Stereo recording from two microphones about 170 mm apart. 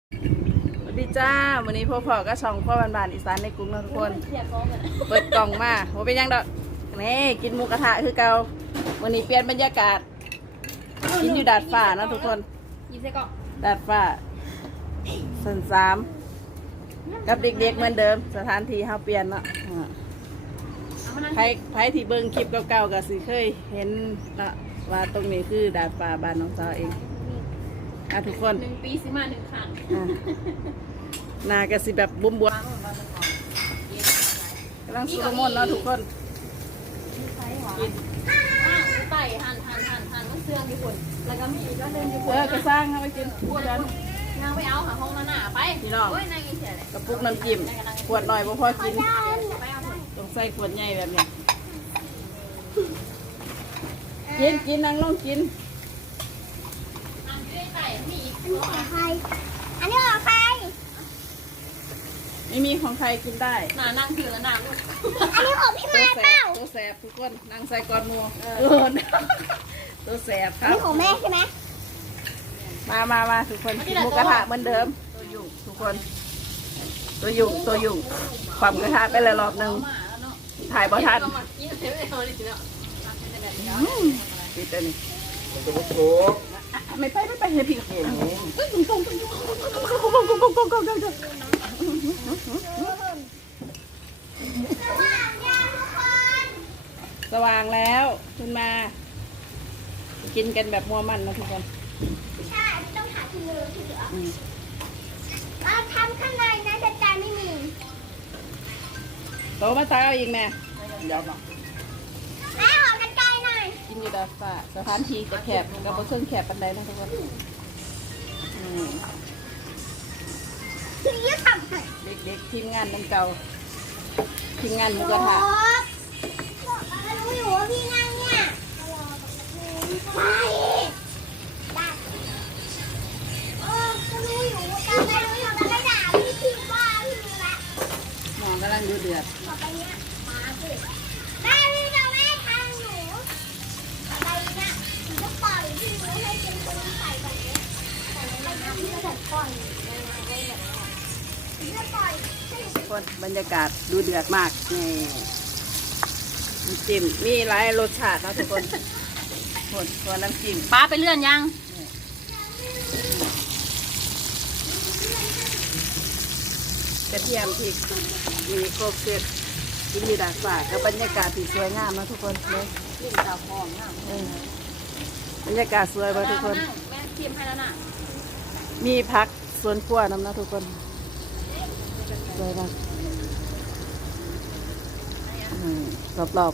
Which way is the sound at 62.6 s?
25° left (ahead or behind).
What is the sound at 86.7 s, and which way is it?
Speech, 20° right (ahead or behind).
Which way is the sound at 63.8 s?
30° right (ahead or behind).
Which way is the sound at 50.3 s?
35° left (ahead or behind).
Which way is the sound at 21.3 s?
30° right (ahead or behind).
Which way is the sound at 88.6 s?
30° left (ahead or behind).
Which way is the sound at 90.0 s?
5° left (ahead or behind).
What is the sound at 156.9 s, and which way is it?
Speech, 10° right (ahead or behind).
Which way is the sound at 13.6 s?
25° left (ahead or behind).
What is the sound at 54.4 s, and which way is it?
A woman's voice, 20° left (ahead or behind).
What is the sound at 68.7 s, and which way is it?
Speech, 75° left (ahead or behind).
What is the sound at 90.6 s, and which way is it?
Speech, 15° left (ahead or behind).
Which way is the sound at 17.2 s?
15° left (ahead or behind).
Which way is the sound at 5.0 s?
Centre (ahead or behind).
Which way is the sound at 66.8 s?
55° left (ahead or behind).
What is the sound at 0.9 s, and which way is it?
Speech, centre (ahead or behind).